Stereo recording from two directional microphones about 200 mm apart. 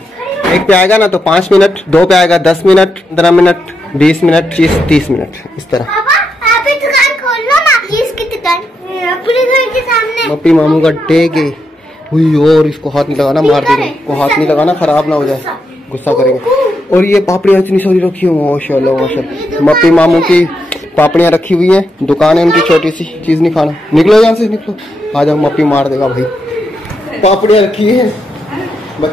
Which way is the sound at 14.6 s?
5° left (ahead or behind).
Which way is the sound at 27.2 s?
30° left (ahead or behind).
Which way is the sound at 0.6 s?
5° left (ahead or behind).